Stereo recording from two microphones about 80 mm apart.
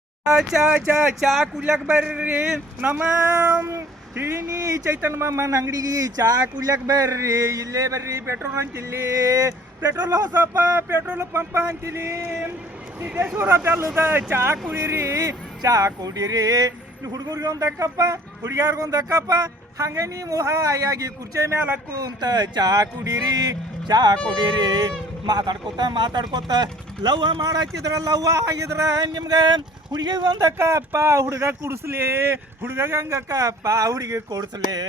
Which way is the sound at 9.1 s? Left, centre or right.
Right.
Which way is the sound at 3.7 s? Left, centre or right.
Right.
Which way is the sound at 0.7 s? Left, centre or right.
Centre.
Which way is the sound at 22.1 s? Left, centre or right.
Right.